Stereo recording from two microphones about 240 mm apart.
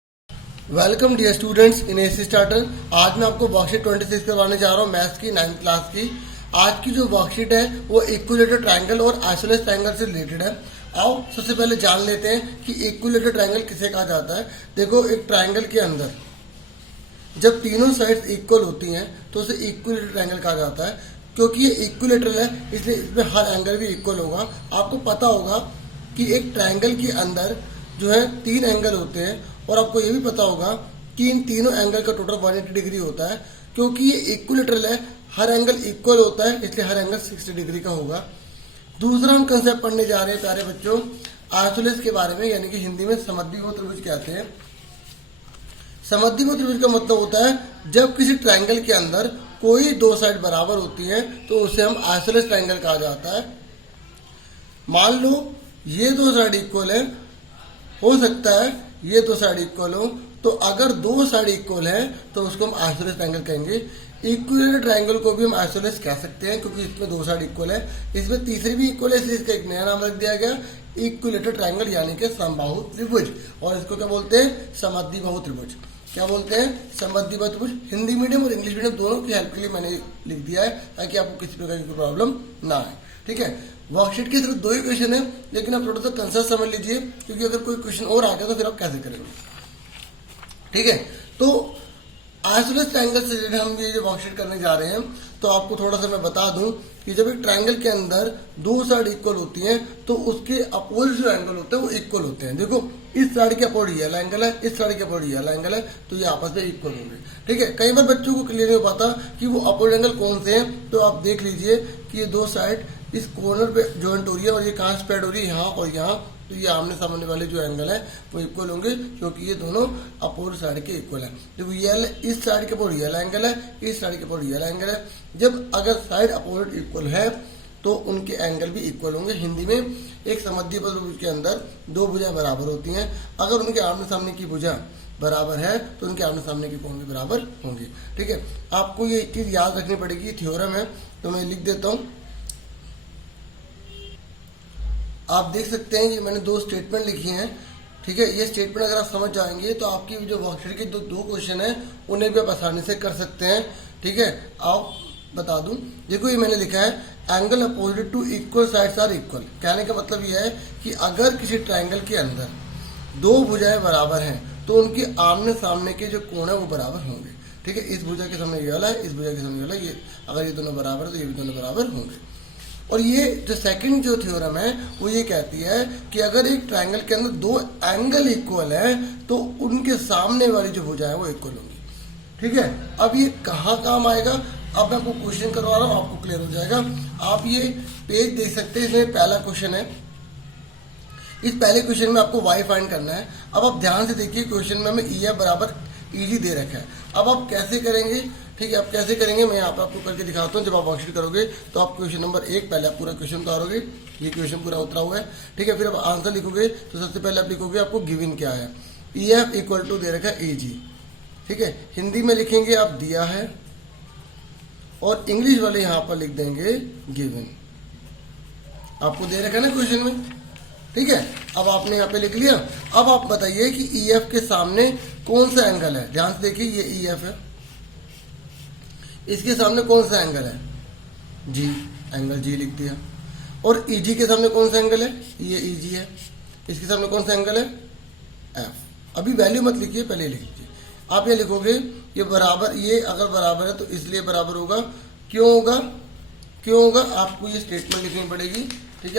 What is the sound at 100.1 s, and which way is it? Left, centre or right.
A man's voice, right.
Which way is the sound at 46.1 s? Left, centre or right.
Right.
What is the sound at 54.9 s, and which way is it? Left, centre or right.
A man's voice, right.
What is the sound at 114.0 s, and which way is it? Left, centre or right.
Speech, right.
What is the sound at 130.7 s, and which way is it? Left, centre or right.
Speech, right.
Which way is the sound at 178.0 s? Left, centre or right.
Right.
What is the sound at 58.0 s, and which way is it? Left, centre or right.
A man's voice, right.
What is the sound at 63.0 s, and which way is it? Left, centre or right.
A man's voice, right.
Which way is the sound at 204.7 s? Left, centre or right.
Right.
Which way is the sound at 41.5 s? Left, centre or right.
Right.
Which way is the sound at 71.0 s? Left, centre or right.
Right.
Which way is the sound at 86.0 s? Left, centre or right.
Right.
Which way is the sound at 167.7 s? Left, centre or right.
Right.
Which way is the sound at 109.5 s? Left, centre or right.
Right.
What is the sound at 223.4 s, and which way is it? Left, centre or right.
Speech, right.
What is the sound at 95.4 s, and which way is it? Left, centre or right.
A man's voice, right.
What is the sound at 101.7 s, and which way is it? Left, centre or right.
A man's voice, right.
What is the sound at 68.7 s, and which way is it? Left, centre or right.
Speech, right.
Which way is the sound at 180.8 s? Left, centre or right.
Right.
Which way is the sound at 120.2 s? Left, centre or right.
Right.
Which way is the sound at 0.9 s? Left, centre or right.
Right.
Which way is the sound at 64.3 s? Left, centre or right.
Right.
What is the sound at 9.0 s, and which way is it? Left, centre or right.
Speech, right.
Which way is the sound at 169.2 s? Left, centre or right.
Right.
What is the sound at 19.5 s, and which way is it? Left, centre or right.
Speech, right.